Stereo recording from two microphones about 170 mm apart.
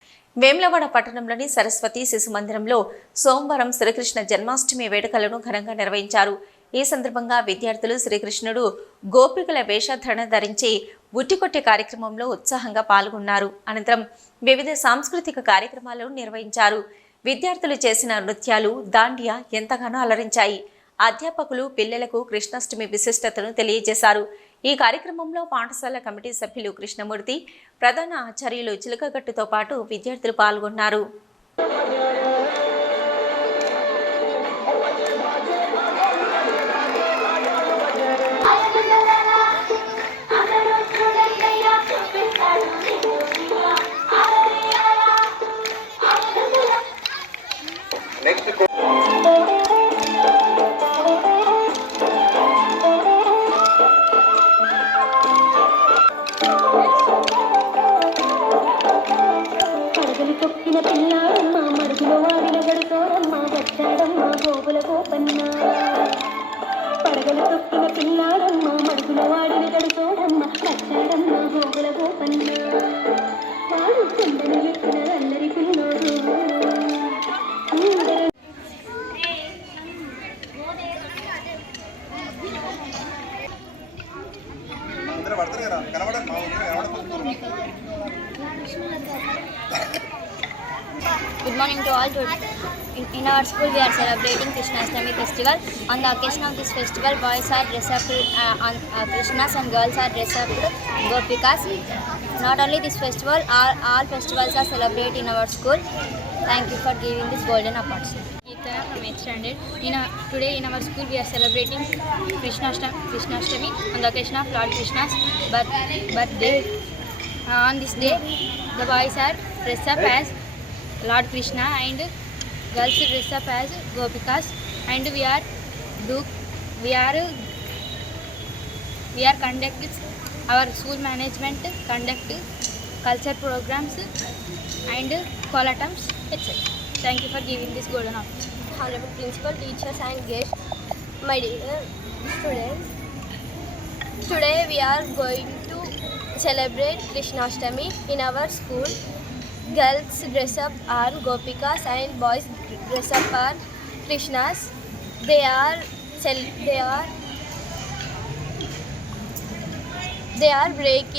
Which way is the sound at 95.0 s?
35° left (ahead or behind).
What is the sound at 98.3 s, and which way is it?
A woman's voice, 35° left (ahead or behind).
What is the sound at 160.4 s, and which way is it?
A woman's voice, centre (ahead or behind).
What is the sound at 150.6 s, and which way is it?
A woman's voice, 25° left (ahead or behind).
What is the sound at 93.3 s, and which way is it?
Speech, 10° left (ahead or behind).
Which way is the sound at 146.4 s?
5° left (ahead or behind).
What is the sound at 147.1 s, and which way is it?
A woman's voice, 30° left (ahead or behind).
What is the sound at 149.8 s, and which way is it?
A woman's voice, 5° left (ahead or behind).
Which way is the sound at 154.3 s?
5° left (ahead or behind).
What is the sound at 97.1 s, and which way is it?
Speech, 5° left (ahead or behind).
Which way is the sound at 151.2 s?
5° left (ahead or behind).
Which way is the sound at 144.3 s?
35° left (ahead or behind).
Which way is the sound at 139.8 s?
10° left (ahead or behind).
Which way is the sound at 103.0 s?
30° left (ahead or behind).